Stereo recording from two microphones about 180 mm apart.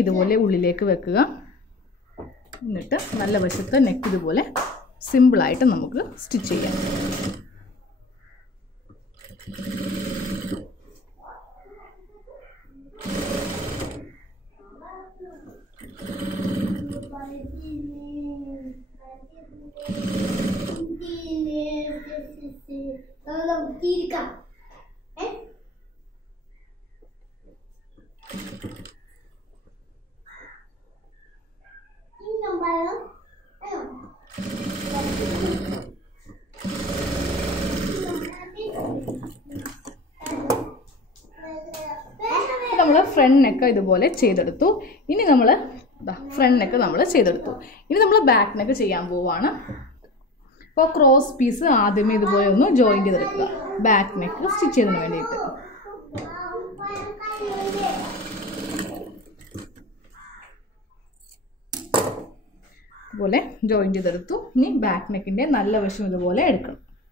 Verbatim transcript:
ഇതുപോലെ ഉള്ളിലേക്ക് വെക്കുക. എന്നിട്ട് നല്ല വശത്ത് നെക്ക് ഇതുപോലെ സിമ്പിളായിട്ട് നമുക്ക് സ്റ്റിച്ച് ചെയ്യാം. നമ്മൾ ഫ്രണ്ട് നെക്ക് ഇതുപോലെ ചെയ്തെടുത്തു. ഇനി നമ്മൾ ഫ്രണ്ട് നെക്ക് നമ്മൾ ചെയ്തെടുത്തു. ഇനി നമ്മൾ ബാക്ക് നെക്ക് ചെയ്യാൻ പോവുകയാണ്. അപ്പോൾ ക്രോസ് പീസ് ആദ്യമേ ഇതുപോലെ ഒന്ന് ജോയിൻ ചെയ്തെടുക്കുക ബാക്ക് നെക്ക് സ്റ്റിച്ച് ചെയ്തതിന് വേണ്ടിയിട്ട്. ഇതുപോലെ ജോയിൻ ചെയ്തെടുത്തു. ഇനി ബാക്ക് നെക്കിൻ്റെ നല്ല വശം ഇതുപോലെ എടുക്കണം.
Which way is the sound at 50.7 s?
50° left (ahead or behind).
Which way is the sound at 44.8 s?
55° left (ahead or behind).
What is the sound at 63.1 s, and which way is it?
A woman's voice, 55° left (ahead or behind).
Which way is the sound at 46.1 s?
60° left (ahead or behind).